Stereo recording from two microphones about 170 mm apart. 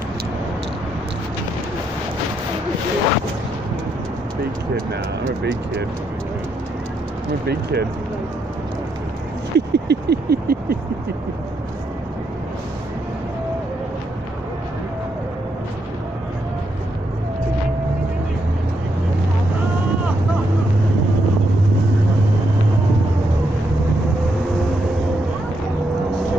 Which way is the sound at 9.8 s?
70° right (ahead or behind).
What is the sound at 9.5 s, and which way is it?
Rodents, 75° right (ahead or behind).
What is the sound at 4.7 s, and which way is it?
Speech, 85° right.